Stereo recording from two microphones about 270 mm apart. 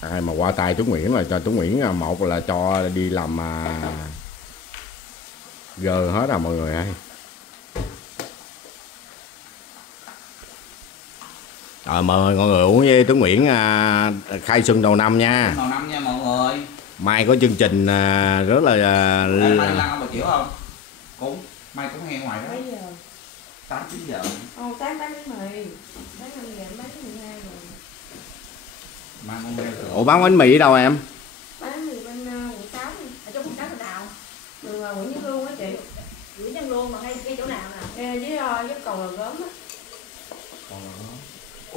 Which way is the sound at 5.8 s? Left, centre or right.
Centre.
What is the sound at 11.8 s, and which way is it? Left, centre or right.
Speech, left.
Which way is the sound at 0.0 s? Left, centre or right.
Centre.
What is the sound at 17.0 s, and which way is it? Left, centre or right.
Speech, left.